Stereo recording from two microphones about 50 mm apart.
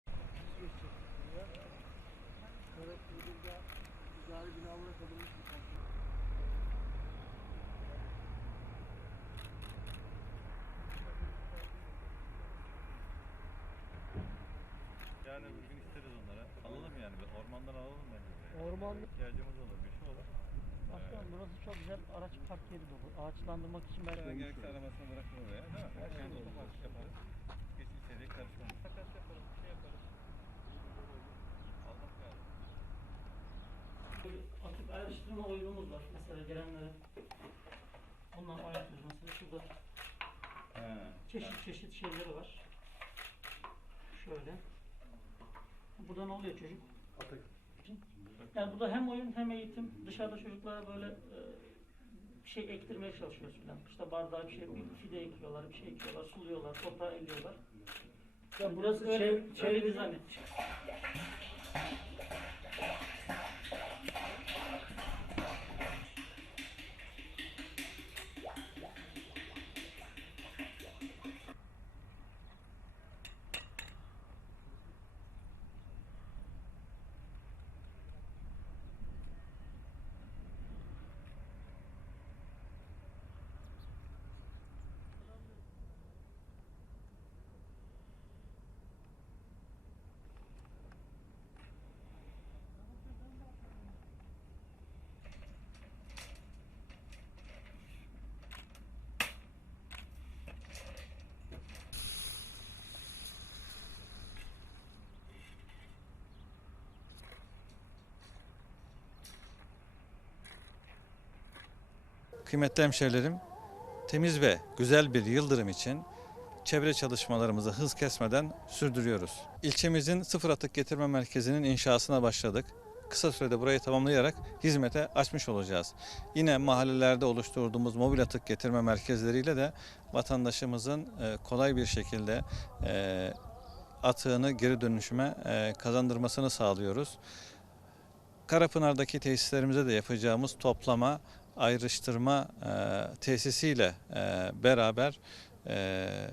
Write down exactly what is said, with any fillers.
Karaköy'de ticari binalara kalınmış bir komplo. Yani bugün isteriz onlara. Alalım yani. Ormandan alalım bence. Orman ihtiyacımız olur. Bir şey olur. Başkanım evet. Burası çok güzel araç park yeri dolu. Ağaçlandırmak için belki olmuş. Gerekse arabasını bırakın oraya. Değil mi? Her şeyi otomatik yaparız. Kesinlikle karışmamız. Takas yaparız. Bir şey yaparız. Almak lazım. Atık ayrıştırma oyunumuz var. Mesela gelenlere bundan ayrıştırıyoruz. Mesela şurada He, çeşit evet. çeşit şeyleri var. Şöyle. Burada ne oluyor çocuk? Atık. Yani burada hem oyun hem eğitim. Dışarıda çocuklara böyle e, bir şey ektirmeye çalışıyoruz falan. İşte bardağa bir şey, bir fide ekiyorlar, bir şey ekiyorlar, suluyorlar, toprağı elliyorlar. Ya burası öyle, şey, öyle bir zannet. Kıymetli hemşehrilerim, temiz ve güzel bir yıldırım için çevre çalışmalarımızı hız kesmeden sürdürüyoruz. İlçemizin sıfır atık getirme merkezinin inşasına başladık. Kısa sürede burayı tamamlayarak hizmete açmış olacağız. Yine mahallelerde oluşturduğumuz mobil atık getirme merkezleriyle de vatandaşımızın kolay bir şekilde atığını geri dönüşüme kazandırmasını sağlıyoruz. Karapınar'daki tesislerimize de yapacağımız toplama, ayrıştırma e, tesisiyle e, beraber e,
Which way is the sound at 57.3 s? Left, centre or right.
Left.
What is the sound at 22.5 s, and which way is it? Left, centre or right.
Speech, right.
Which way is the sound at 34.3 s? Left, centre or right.
Right.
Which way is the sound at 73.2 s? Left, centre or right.
Right.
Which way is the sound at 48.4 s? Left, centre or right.
Centre.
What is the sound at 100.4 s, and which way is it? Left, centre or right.
Mechanisms, centre.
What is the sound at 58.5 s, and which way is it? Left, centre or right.
Speech, left.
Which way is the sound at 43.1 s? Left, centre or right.
Left.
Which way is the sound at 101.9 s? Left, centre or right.
Left.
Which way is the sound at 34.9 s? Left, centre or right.
Centre.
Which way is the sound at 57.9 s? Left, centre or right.
Left.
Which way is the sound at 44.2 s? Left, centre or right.
Centre.